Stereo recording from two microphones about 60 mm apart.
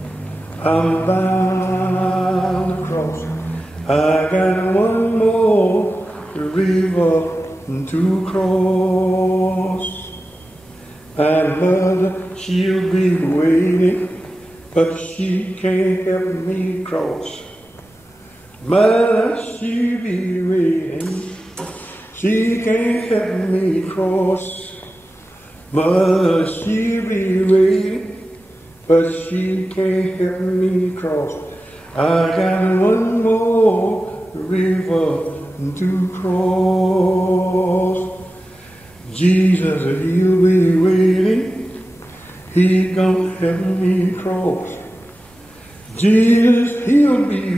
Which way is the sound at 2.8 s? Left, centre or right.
Left.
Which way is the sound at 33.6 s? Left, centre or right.
Left.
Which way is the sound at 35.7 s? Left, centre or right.
Left.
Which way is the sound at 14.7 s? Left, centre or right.
Centre.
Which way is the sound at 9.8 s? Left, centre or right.
Left.